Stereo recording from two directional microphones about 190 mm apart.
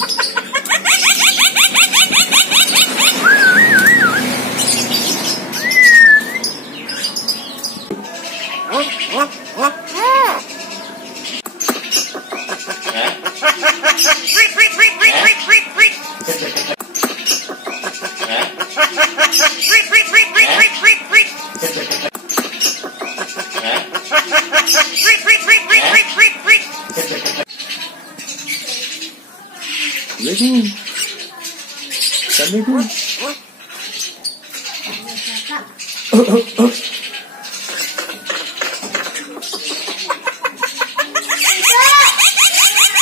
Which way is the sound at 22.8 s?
15° right (ahead or behind).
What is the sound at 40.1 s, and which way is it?
Chicken, 10° right (ahead or behind).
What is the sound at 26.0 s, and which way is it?
Quack, 15° right (ahead or behind).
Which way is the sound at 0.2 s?
10° right (ahead or behind).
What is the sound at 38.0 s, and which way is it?
Music, 15° right (ahead or behind).